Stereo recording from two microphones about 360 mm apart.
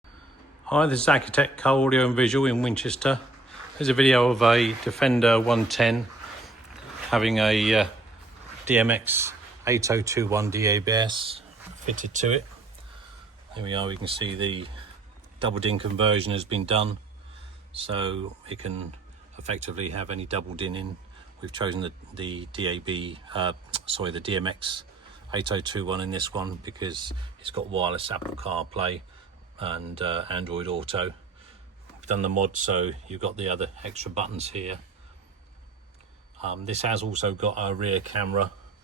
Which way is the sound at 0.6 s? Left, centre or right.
Centre.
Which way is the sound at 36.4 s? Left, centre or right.
Centre.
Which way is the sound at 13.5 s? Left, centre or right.
Centre.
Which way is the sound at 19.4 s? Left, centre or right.
Centre.